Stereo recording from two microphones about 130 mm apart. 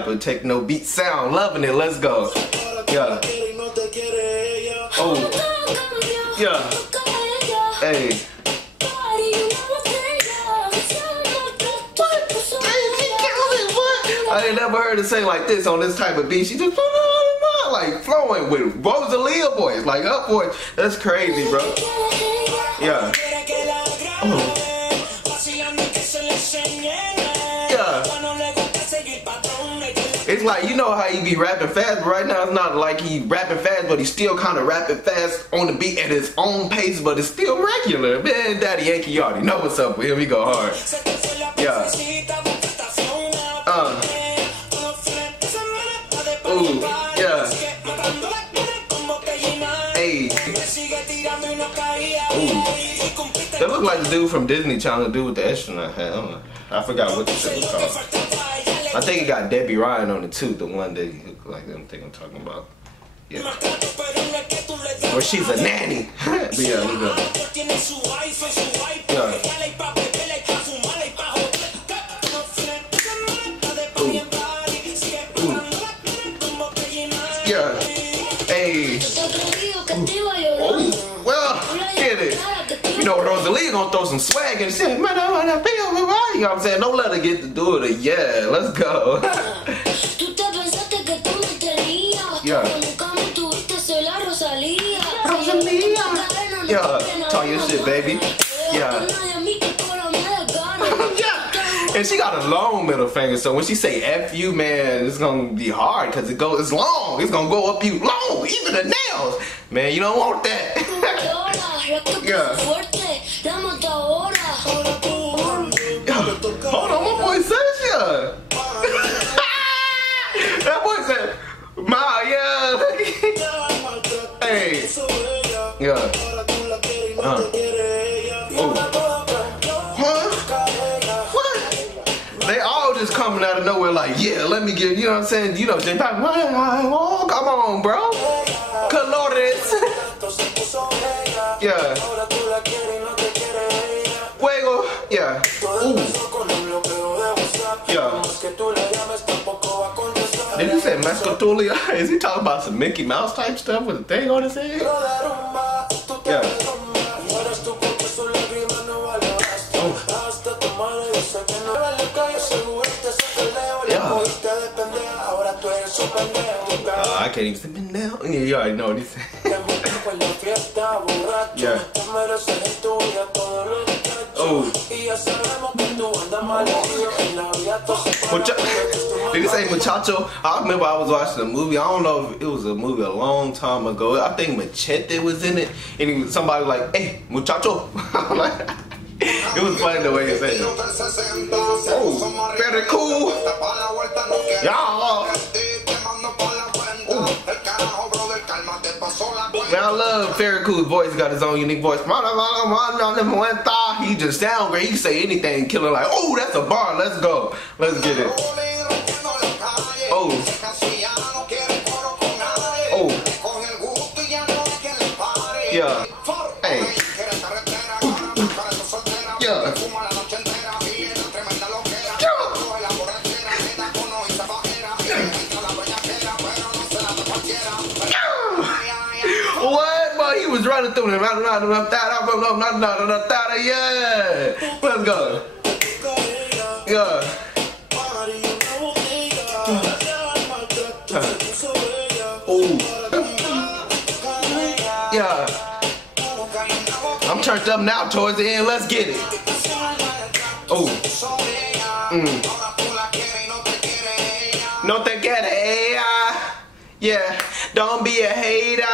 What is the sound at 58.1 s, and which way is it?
Music, 15° right (ahead or behind).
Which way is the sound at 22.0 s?
15° right (ahead or behind).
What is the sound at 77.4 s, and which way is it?
Music, 5° left (ahead or behind).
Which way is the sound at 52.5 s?
15° right (ahead or behind).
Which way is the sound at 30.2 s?
Centre (ahead or behind).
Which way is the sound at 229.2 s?
Centre (ahead or behind).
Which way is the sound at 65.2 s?
Centre (ahead or behind).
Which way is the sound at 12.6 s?
Centre (ahead or behind).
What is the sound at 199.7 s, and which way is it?
A man's voice, centre (ahead or behind).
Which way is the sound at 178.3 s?
Centre (ahead or behind).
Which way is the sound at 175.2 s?
15° right (ahead or behind).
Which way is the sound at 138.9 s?
5° left (ahead or behind).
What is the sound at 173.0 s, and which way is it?
Music, 15° right (ahead or behind).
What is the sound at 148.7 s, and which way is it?
Music, 15° right (ahead or behind).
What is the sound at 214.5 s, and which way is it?
Music, 15° right (ahead or behind).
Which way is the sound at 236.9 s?
5° left (ahead or behind).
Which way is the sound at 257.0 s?
5° left (ahead or behind).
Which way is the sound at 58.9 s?
5° left (ahead or behind).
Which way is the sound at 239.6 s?
10° right (ahead or behind).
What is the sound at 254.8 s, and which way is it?
Music, 5° left (ahead or behind).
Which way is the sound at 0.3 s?
Centre (ahead or behind).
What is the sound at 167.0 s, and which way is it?
Speech, centre (ahead or behind).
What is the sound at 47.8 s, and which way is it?
Music, 15° right (ahead or behind).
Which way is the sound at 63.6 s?
15° right (ahead or behind).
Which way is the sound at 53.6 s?
Centre (ahead or behind).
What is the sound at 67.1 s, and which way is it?
Music, 15° right (ahead or behind).